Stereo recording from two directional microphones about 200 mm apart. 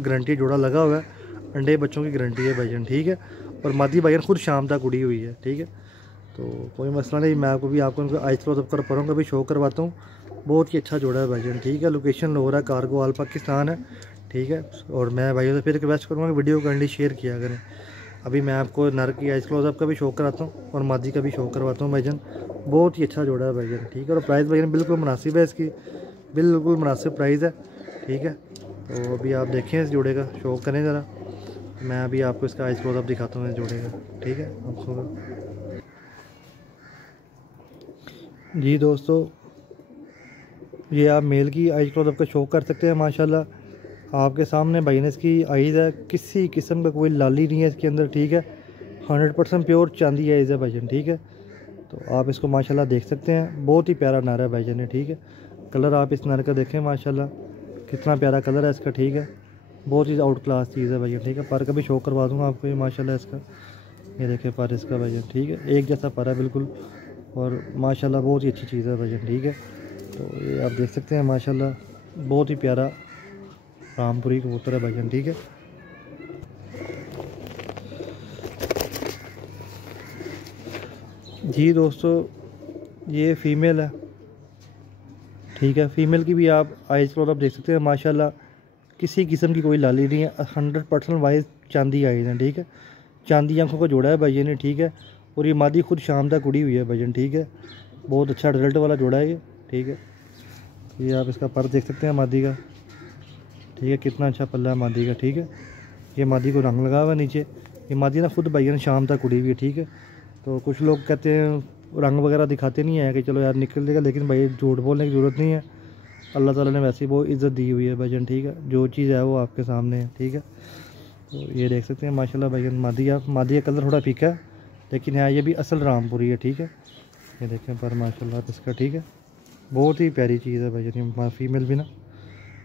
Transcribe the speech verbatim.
Guarantee जोड़ा लगा हुआ है, अंडे बच्चों की गारंटी है भाईजान, ठीक है। और मादी भाईजान खुद शाम तक उड़ी हुई है, ठीक है। तो कोई मसला नहीं, मैं आपको भी आपको उनको आज थोड़ा कर पढ़ूँगा भी शो करवाता हूँ। बहुत ही अच्छा जोड़ा है भाईजान, ठीक है। लोकेशन लाहौर है, कार्गो ऑल पाकिस्तान है, ठीक है। और मैं भाइयों से फिर रिक्वेस्ट करूँगा कि वीडियो काइंडली शेयर किया करें। अभी मैं आपको नर की आइस क्लोजअप का भी शो कराता हूँ और मादी का भी शो करवाता हूँ भाईजान। बहुत ही अच्छा जोड़ा है भाईजान, ठीक है। और प्राइस भाईजान बिल्कुल मुनासिब है, इसकी बिल्कुल मुनासिब प्राइस है, ठीक है। तो अभी आप देखें इस जोड़े का, शो करें ज़रा। मैं अभी आपको इसका आइस क्लोजअप दिखाता हूँ इस जोड़े का, ठीक है आपको। जी दोस्तों, ये आप मेल की आइस क्लोजअप का शो कर सकते हैं। माशाल्लाह आपके सामने भाई ने इसकी आइज़ है, किसी किस्म का कोई लाली नहीं है इसके अंदर, ठीक है। हंड्रेड परसेंट प्योर चांदी आइज़ है भाईजान, ठीक है। तो आप इसको माशाल्लाह देख सकते हैं, बहुत ही प्यारा नर है भाईजान है, ठीक है। कलर आप इस नर का देखें माशाल्लाह कितना प्यारा कलर है इसका, ठीक है। बहुत ही आउट क्लास चीज़ है भाईजान, ठीक है। पर का भी शो करवा दूँगा आपको ये माशाल्लाह इसका, ये देखें पर इसका भाईजान, ठीक है। एक जैसा पर है बिल्कुल, और माशाल्लाह बहुत ही अच्छी चीज़ है भाईजान, ठीक है। तो ये आप देख सकते हैं माशाल्लाह बहुत ही प्यारा रामपुरी कबूतर है भाईजान, ठीक है। जी दोस्तों, ये फ़ीमेल है, ठीक है। फ़ीमेल की भी आप आइज़ क्लोजअप देख सकते हैं माशाल्लाह, किसी किस्म की कोई लाली नहीं है, हंड्रेड परसेंट वाइज चांदी आइज़ है, ठीक है। चांदी आंखों का जोड़ा है भाईजान ने, ठीक है। और ये मादी खुद शाम तक उड़ी हुई है भाईजान, ठीक है। बहुत अच्छा रिजल्ट वाला जोड़ा है ये, ठीक है। ये आप इसका पर देख सकते हैं मादी का, ठीक है। कितना अच्छा पल्ला है मादी का, ठीक है। ये मादी को रंग लगा हुआ है नीचे, ये मादी ना खुद भाईजान शाम तक उड़ी हुई है, ठीक है। तो कुछ लोग कहते हैं रंग वगैरह दिखाते नहीं है कि चलो यार निकल देगा, लेकिन भाई झूठ बोलने की ज़रूरत नहीं है। अल्लाह ताला ने वैसे ही बहुत इज़्ज़त दी हुई है भाईजान, ठीक है। जो चीज़ है वो आपके सामने है, ठीक है। तो ये देख सकते हैं माशाल्लाह भाईजान मादी, आप मादी का कलर थोड़ा फीका है, लेकिन है ये भी असल रामपुरी है, ठीक है। ये देखें पर माशाल्लाह इसका, ठीक है। बहुत ही प्यारी चीज़ है भाईजान, फीमेल भी ना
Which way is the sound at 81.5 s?
35° left (ahead or behind).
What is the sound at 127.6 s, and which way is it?
Speech, 35° left (ahead or behind).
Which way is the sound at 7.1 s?
15° right (ahead or behind).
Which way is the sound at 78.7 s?
40° left (ahead or behind).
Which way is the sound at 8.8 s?
20° right (ahead or behind).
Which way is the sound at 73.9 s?
35° left (ahead or behind).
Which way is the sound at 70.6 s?
35° left (ahead or behind).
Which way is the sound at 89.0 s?
30° left (ahead or behind).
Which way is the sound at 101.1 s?
35° left (ahead or behind).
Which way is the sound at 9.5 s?
5° right (ahead or behind).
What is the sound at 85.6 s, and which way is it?
A man's voice, 30° left (ahead or behind).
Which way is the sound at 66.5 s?
35° left (ahead or behind).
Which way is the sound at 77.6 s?
35° left (ahead or behind).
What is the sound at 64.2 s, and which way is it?
Speech, 30° left (ahead or behind).